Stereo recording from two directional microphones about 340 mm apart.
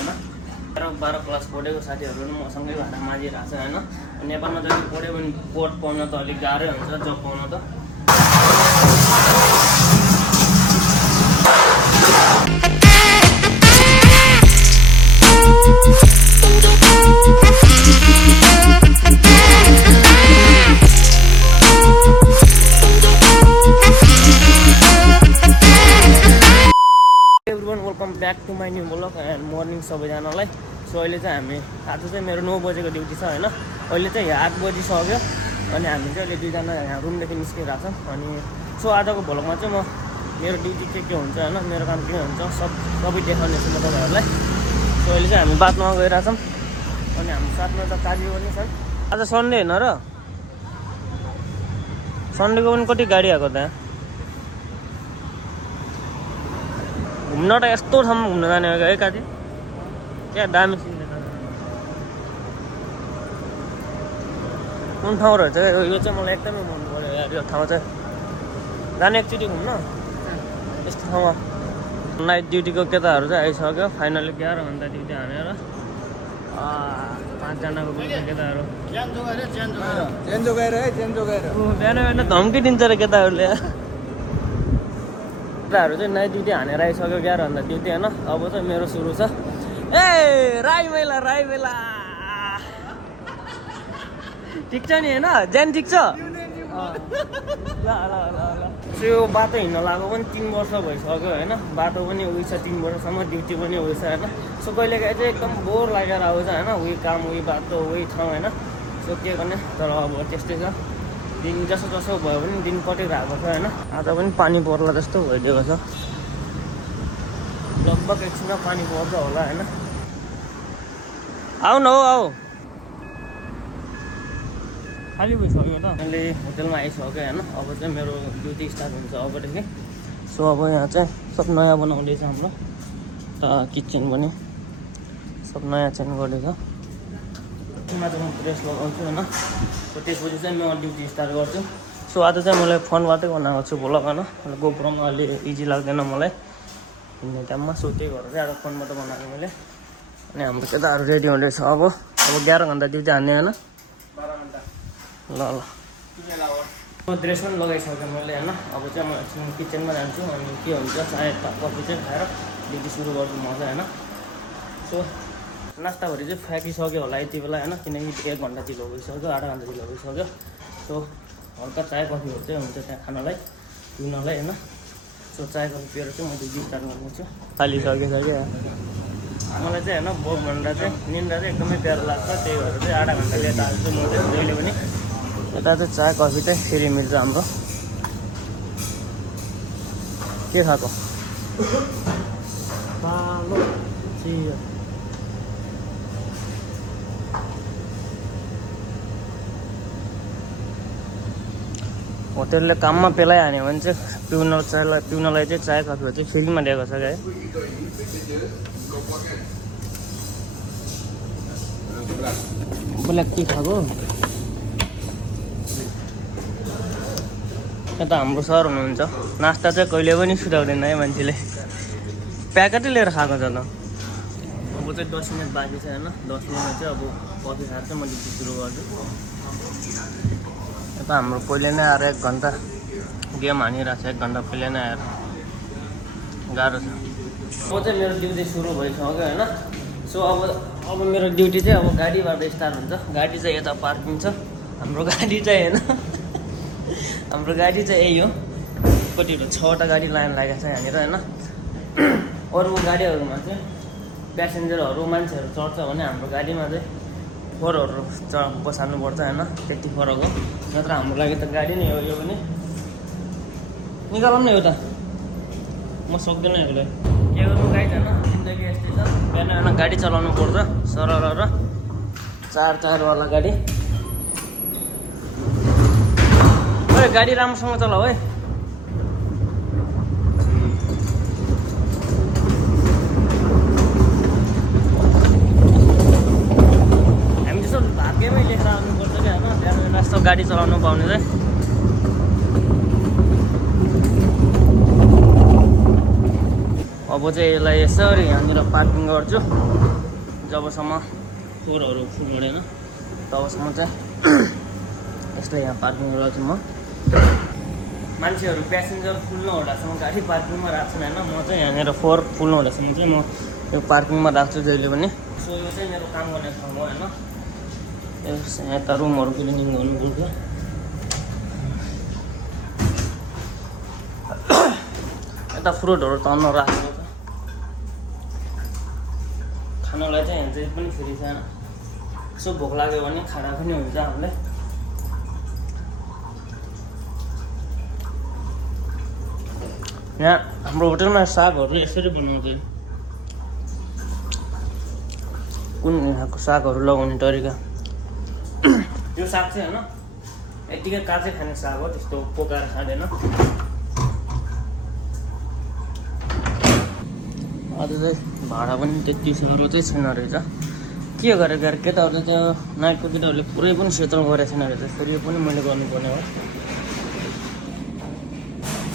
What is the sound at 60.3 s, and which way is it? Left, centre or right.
Speech, centre.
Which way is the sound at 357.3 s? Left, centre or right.
Centre.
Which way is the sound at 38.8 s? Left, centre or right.
Centre.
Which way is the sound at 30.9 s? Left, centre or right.
Centre.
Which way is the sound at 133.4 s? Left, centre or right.
Centre.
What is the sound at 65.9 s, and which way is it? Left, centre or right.
Speech, centre.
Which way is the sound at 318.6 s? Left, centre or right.
Centre.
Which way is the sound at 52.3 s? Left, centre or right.
Centre.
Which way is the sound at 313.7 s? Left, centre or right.
Centre.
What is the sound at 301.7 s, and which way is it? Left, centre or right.
A man's voice, centre.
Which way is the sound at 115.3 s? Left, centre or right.
Centre.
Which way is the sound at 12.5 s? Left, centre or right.
Centre.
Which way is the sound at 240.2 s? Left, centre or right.
Centre.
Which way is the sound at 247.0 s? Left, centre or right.
Centre.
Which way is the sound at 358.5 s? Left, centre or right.
Centre.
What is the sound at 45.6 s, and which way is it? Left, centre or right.
Speech, centre.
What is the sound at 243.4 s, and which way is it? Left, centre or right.
Speech, centre.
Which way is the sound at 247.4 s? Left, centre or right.
Centre.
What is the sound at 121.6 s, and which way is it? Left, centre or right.
Speech, centre.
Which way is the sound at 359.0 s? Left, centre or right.
Centre.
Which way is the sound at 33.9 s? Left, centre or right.
Centre.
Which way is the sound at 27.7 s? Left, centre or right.
Centre.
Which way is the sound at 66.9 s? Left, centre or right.
Centre.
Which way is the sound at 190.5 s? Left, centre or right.
Centre.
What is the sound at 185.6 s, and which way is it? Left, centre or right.
Speech, centre.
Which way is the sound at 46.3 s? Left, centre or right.
Centre.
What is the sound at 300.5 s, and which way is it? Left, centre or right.
Speech, centre.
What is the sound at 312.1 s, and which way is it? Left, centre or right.
A man's voice, centre.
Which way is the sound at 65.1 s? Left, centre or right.
Centre.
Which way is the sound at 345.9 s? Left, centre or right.
Centre.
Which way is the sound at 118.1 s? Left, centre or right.
Centre.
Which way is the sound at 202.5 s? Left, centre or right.
Centre.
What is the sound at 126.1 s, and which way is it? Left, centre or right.
Speech, centre.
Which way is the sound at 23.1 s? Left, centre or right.
Centre.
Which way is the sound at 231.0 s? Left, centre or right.
Centre.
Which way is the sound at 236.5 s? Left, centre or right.
Centre.